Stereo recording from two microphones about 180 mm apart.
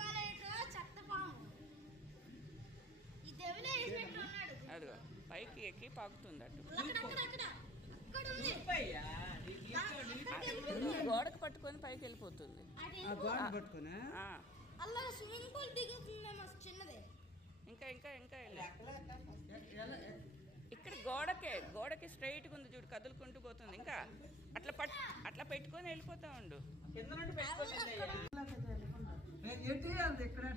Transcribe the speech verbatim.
అదిగో పైకి ఎక్కి పాకుతుంది అటు గోడకు పట్టుకొని పైకి వెళ్ళిపోతుంది. ఇంకా ఇంకా ఇంకా ఇక్కడ గోడకే గోడకి స్ట్రైట్గా ఉంది చూడు, కదులుకుంటూ పోతుంది. ఇంకా అట్లా పట్ అట్లా పెట్టుకొని వెళ్ళిపోతా ఉండు.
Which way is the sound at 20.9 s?
10° left (ahead or behind).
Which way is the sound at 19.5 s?
90° left.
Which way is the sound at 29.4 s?
15° right (ahead or behind).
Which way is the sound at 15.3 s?
30° left (ahead or behind).